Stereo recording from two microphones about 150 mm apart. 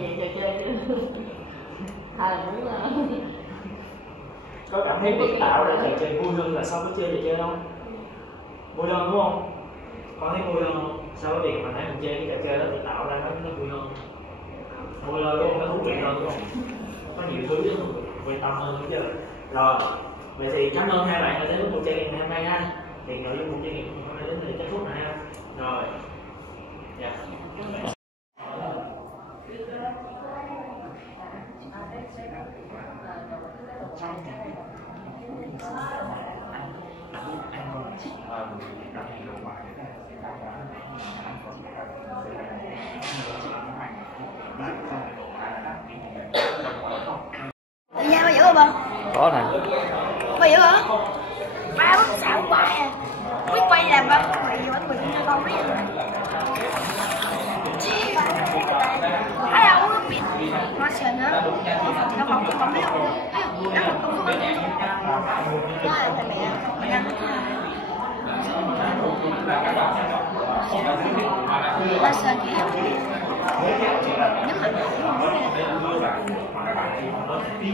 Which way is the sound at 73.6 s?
5° left (ahead or behind).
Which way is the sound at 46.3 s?
Centre (ahead or behind).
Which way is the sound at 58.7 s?
10° left (ahead or behind).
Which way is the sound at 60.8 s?
10° left (ahead or behind).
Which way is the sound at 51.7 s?
10° left (ahead or behind).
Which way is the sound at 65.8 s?
15° left (ahead or behind).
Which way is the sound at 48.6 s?
10° left (ahead or behind).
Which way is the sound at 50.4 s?
45° left (ahead or behind).